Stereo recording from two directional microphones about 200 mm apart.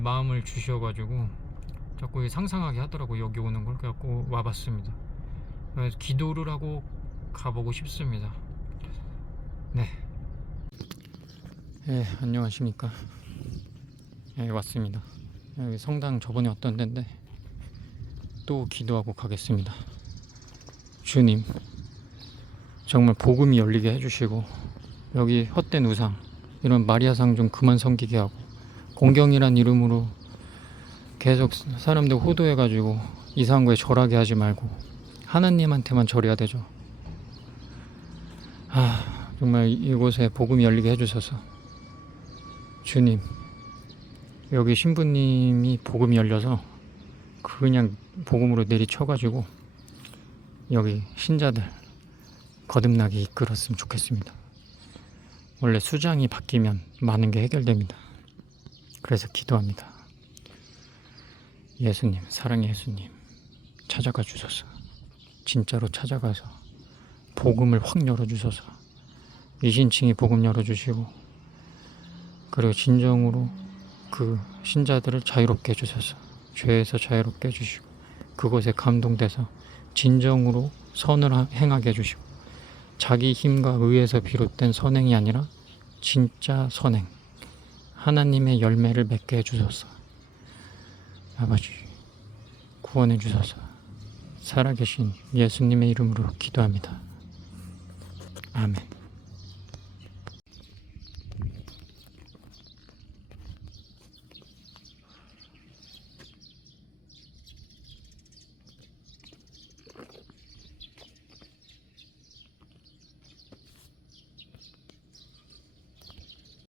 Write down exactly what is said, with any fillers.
마음을 주셔가지고 자꾸 상상하게 하더라고, 여기 오는 걸. 그래갖고 와봤습니다. 그래서 기도를 하고 가보고 싶습니다. 네, 네 안녕하십니까. 네, 왔습니다. 여기 성당 저번에 왔던 데인데 또 기도하고 가겠습니다. 주님, 정말 복음이 열리게 해주시고, 여기 헛된 우상, 이런 마리아상 좀 그만 섬기게 하고, 공경이란 이름으로 계속 사람들 호도해가지고 이상한 거에 절하게 하지 말고 하나님한테만 절해야 되죠. 아, 정말 이곳에 복음이 열리게 해주셔서 주님, 여기 신부님이 복음이 열려서 그냥 복음으로 내리쳐가지고 여기 신자들 거듭나게 이끌었으면 좋겠습니다. 원래 수장이 바뀌면 많은 게 해결됩니다. 그래서 기도합니다. 예수님, 사랑의 예수님, 찾아가 주소서. 진짜로 찾아가서 복음을 확 열어주소서. 이신칭이 복음 열어주시고, 그리고 진정으로 그 신자들을 자유롭게 해주소서. 죄에서 자유롭게 해주시고, 그곳에 감동돼서 진정으로 선을 행하게 해주시고, 자기 힘과 의에서 비롯된 선행이 아니라 진짜 선행, 하나님의 열매를 맺게 해주소서. 아버지, 구원해 주소서. 살아계신 예수님의 이름으로 기도합니다. 아멘.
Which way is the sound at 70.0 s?
20° right (ahead or behind).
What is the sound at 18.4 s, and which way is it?
A man's voice, 25° right (ahead or behind).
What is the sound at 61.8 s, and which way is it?
Speech, 15° right (ahead or behind).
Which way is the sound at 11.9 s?
15° right (ahead or behind).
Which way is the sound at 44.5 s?
10° right (ahead or behind).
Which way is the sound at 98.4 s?
10° right (ahead or behind).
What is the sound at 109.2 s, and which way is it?
Bird, 45° left (ahead or behind).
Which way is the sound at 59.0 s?
15° right (ahead or behind).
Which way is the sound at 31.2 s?
20° right (ahead or behind).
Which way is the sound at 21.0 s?
25° right (ahead or behind).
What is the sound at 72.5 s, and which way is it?
Speech, 20° right (ahead or behind).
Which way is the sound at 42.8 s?
20° right (ahead or behind).